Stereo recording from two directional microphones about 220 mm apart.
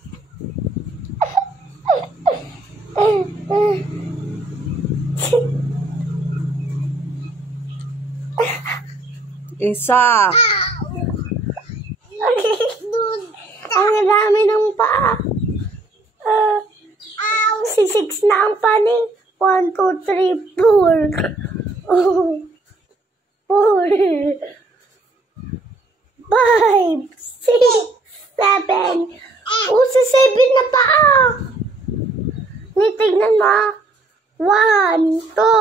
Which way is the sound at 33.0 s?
5° left (ahead or behind).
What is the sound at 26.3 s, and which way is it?
Child singing, 5° left (ahead or behind).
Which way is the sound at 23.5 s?
5° left (ahead or behind).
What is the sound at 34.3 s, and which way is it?
Child singing, centre (ahead or behind).